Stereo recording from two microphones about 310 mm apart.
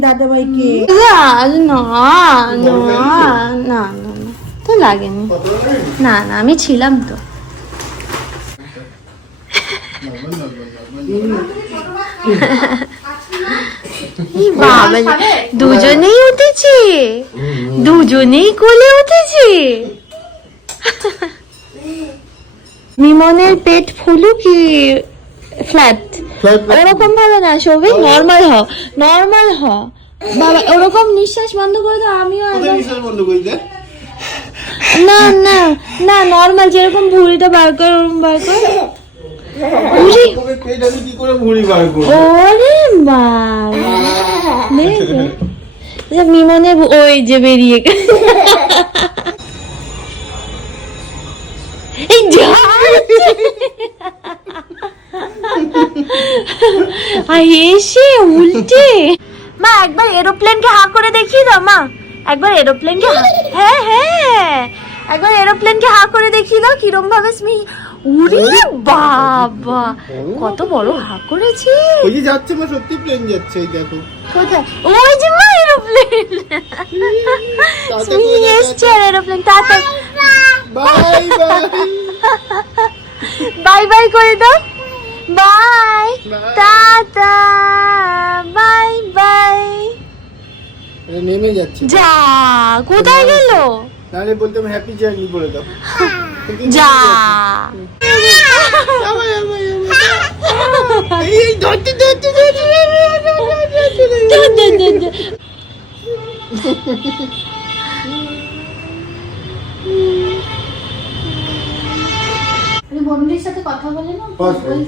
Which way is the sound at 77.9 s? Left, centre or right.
Right.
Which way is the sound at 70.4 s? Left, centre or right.
Centre.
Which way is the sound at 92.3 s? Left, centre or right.
Centre.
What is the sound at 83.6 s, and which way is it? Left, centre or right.
A woman's voice, centre.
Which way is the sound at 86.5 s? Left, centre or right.
Centre.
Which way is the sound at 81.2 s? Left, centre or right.
Centre.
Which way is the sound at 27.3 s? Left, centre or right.
Centre.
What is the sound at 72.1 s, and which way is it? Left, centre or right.
Speech, centre.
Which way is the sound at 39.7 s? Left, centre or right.
Centre.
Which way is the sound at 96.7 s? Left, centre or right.
Centre.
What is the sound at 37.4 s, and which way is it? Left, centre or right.
A woman's voice, left.